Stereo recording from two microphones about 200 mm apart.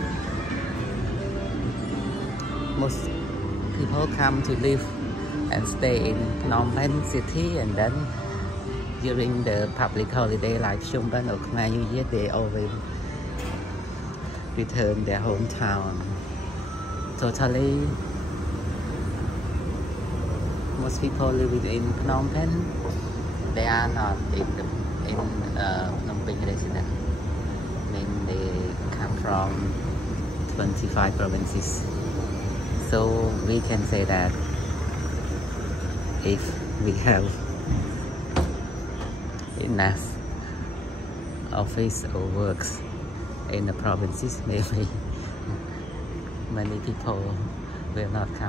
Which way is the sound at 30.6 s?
30° left (ahead or behind).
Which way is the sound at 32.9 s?
25° left (ahead or behind).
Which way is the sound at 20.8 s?
30° left (ahead or behind).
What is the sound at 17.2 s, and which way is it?
Speech, 30° left (ahead or behind).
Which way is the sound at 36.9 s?
35° left (ahead or behind).